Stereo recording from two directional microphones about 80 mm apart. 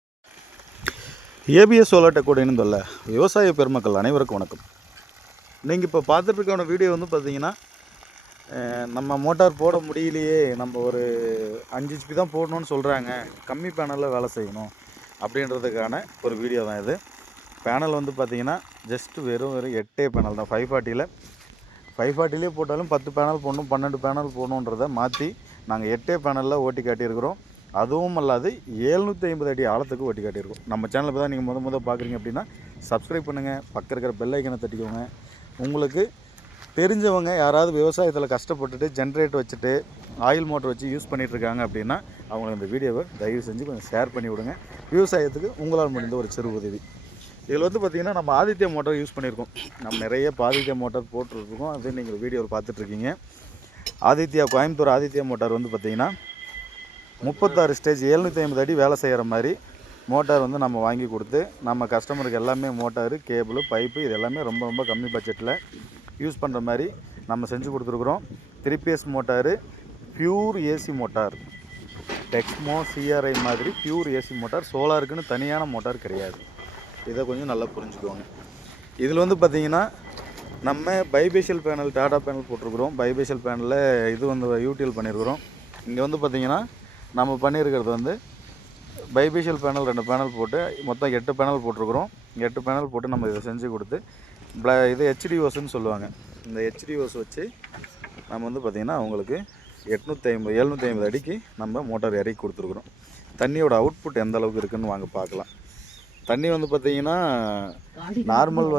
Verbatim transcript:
ABS solar tech இணைந்துள்ள விவசாய பெருமக்கள் அனைவருக்கும் வணக்கம். நீங்கள் இப்போ பார்த்துட்ருக்கான வீடியோ வந்து பார்த்திங்கன்னா, நம்ம மோட்டார் போட முடியலையே, நம்ம ஒரு அஞ்சு ஹெச்பி தான் போடணும்னு சொல்கிறாங்க, கம்மி பேனலில் வேலை செய்யணும் அப்படின்றதுக்கான ஒரு வீடியோ தான் இது. பேனல் வந்து பார்த்திங்கன்னா ஜஸ்ட்டு வெறும் வெறும் எட்டே பேனல் தான். ஃபைவ் ஃபார்ட்டியில் ஃபைவ் ஃபார்ட்டிலே போட்டாலும் பத்து பேனல் போடணும், பன்னெண்டு பேனல் போடணுன்றதை மாற்றி நாங்கள் எட்டே பேனலில் ஓட்டி காட்டியிருக்கிறோம். அதுவும் அல்லாது ஏழ்நூற்றி ஐம்பது அடி ஆழத்துக்கு ஓட்டி காட்டியிருக்கோம். நம்ம சேனலில் தான் நீங்கள் முத முத பார்க்குறீங்க அப்படின்னா சப்ஸ்கிரைப் பண்ணுங்கள், பக்கம் இருக்கிற பெல் ஐக்கனை தட்டிக்கோங்க. உங்களுக்கு தெரிஞ்சவங்க யாராவது விவசாயத்தில் கஷ்டப்பட்டுட்டு ஜென்ரேட் வச்சுட்டு ஆயில் மோட்டர் வச்சு யூஸ் பண்ணிகிட்ருக்காங்க அப்படின்னா அவங்களுக்கு இந்த வீடியோவை தயவு செஞ்சு கொஞ்சம் ஷேர் பண்ணி விடுங்க. விவசாயத்துக்கு உங்களால் முடிந்த ஒரு சிறு உதவி. இதில் வந்து பார்த்திங்கன்னா நம்ம ஆதித்யா மோட்டார் யூஸ் பண்ணியிருக்கோம். நம்ம நிறைய ஆதித்யா மோட்டார் போட்டுருக்கோம், அது நீங்கள் வீடியோவில் பார்த்துட்ருக்கீங்க. ஆதித்யா கோயம்புத்தூர் ஆதித்யா மோட்டார் வந்து பார்த்திங்கன்னா முப்பத்தாறு ஸ்டேஜ் ஏழ்நூற்றி ஐம்பது அடி வேலை செய்கிற மாதிரி மோட்டார் வந்து நம்ம வாங்கி கொடுத்து நம்ம கஸ்டமருக்கு எல்லாமே மோட்டாரு, கேபிள், பைப்பு இது எல்லாமே ரொம்ப ரொம்ப கம்மி பட்ஜெட்டில் யூஸ் பண்ணுற மாதிரி நம்ம செஞ்சு கொடுத்துருக்குறோம். Three phase motor, pure AC motor, Texmo CRI மாதிரி பியூர் ஏசி மோட்டார். சோலாருக்குன்னு தனியான மோட்டார் கிடையாது. இதை கொஞ்சம் நல்லா புரிஞ்சுக்குவாங்க. இதில் வந்து பார்த்திங்கன்னா நம்ம பைபேஷியல் பேனல், டாடா பேனல் போட்டிருக்கிறோம். பைபேஷியல் பேனலில் இது வந்து யூடிஎல் பண்ணியிருக்கிறோம். இங்கே வந்து பார்த்திங்கன்னா நம்ம பண்ணியிருக்கிறது வந்து பைபேஷியல் பேனல் ரெண்டு பேனல் போட்டு மொத்தம் எட்டு பேனல் போட்டிருக்கிறோம். எட்டு பேனல் போட்டு நம்ம இதை செஞ்சு கொடுத்து ப்ள இது ஹெச்டிஓஸ்ன்னு சொல்லுவாங்க. இந்த ஹெச்டிஓஸ் வச்சு நம்ம வந்து பார்த்திங்கன்னா அவங்களுக்கு எட்நூற்றி ஐம்பது எழுநூற்றி ஐம்பது அடிக்கு நம்ம மோட்டார் இறக்கி கொடுத்துருக்குறோம். தண்ணியோட அவுட்புட் எந்த அளவுக்கு இருக்குதுன்னு வாங்க பார்க்கலாம். தண்ணி வந்து பார்த்திங்கன்னா நார்மல்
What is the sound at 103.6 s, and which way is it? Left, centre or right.
Speech, left.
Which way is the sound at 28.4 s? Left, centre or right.
Left.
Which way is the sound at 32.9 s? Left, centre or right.
Left.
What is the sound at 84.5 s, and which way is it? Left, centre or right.
Speech, centre.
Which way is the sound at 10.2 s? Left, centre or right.
Left.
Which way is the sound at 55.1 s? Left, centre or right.
Left.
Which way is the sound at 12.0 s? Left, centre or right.
Left.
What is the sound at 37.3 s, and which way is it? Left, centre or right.
Speech, left.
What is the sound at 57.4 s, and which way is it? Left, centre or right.
Speech, left.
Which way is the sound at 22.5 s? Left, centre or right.
Left.